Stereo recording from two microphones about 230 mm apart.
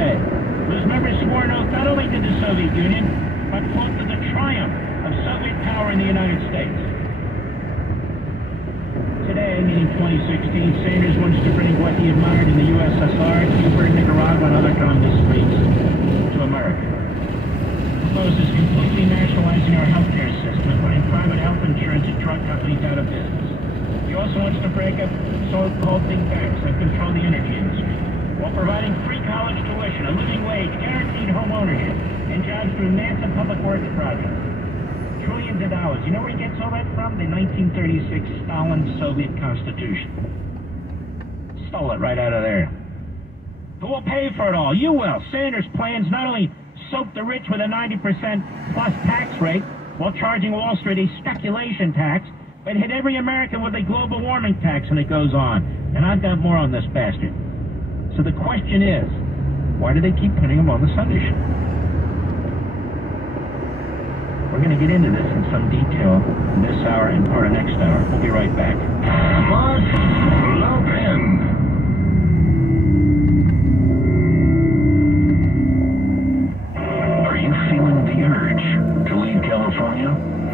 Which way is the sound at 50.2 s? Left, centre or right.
Left.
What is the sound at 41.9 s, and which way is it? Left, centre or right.
A man's voice, left.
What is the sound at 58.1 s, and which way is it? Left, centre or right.
A man's voice, left.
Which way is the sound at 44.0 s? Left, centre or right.
Left.